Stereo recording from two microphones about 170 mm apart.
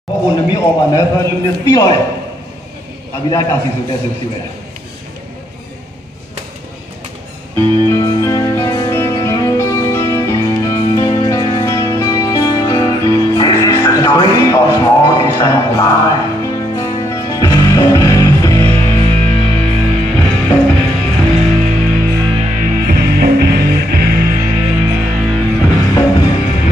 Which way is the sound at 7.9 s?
20° left (ahead or behind).